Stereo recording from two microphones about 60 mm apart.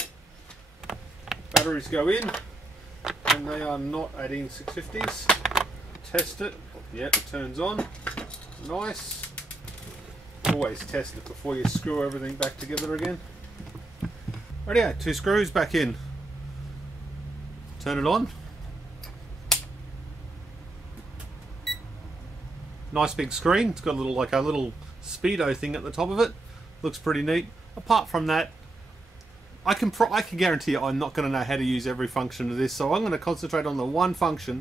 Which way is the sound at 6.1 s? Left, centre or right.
Centre.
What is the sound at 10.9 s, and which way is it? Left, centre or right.
Speech, left.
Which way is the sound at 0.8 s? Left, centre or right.
Centre.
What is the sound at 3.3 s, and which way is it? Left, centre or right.
Speech, centre.